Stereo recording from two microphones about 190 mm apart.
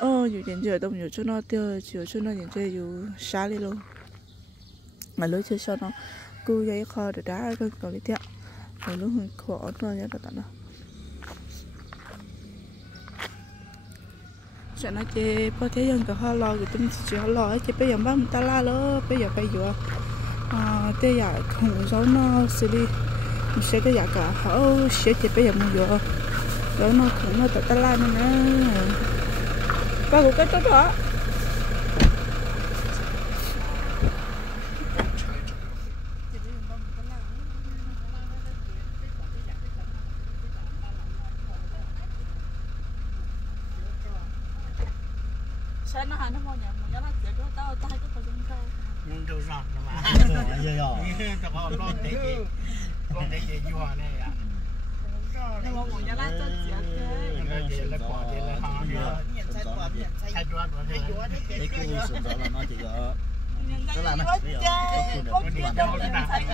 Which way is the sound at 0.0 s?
15° right (ahead or behind).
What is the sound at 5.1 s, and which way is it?
Speech, 15° left (ahead or behind).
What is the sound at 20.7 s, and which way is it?
Speech, 45° left (ahead or behind).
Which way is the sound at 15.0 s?
25° left (ahead or behind).